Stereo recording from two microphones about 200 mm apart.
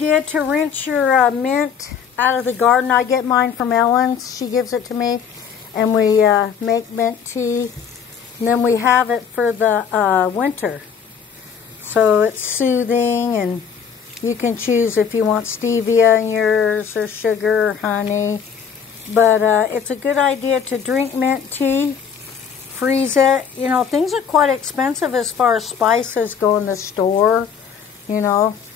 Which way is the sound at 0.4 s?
Centre (ahead or behind).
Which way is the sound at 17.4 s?
Centre (ahead or behind).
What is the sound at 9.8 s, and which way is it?
A woman's voice, 5° left (ahead or behind).